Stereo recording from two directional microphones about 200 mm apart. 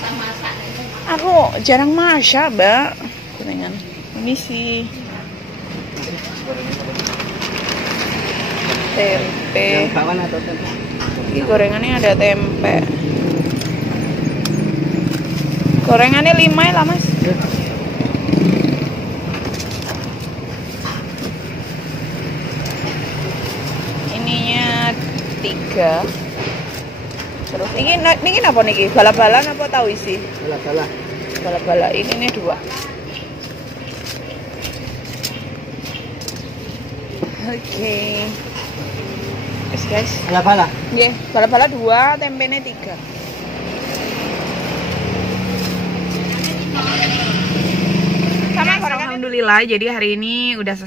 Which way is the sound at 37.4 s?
15° left (ahead or behind).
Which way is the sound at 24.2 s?
5° left (ahead or behind).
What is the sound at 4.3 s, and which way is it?
Speech, 30° left (ahead or behind).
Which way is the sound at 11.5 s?
Centre (ahead or behind).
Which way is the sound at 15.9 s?
5° left (ahead or behind).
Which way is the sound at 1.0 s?
15° left (ahead or behind).